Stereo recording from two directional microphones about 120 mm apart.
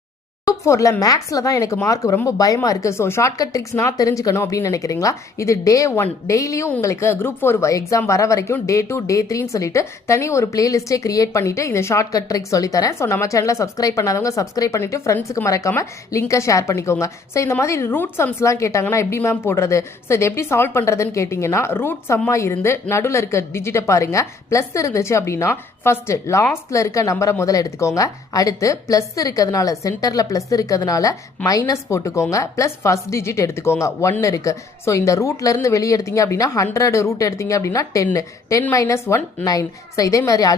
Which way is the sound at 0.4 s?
25° left (ahead or behind).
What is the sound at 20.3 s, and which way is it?
Speech, 20° left (ahead or behind).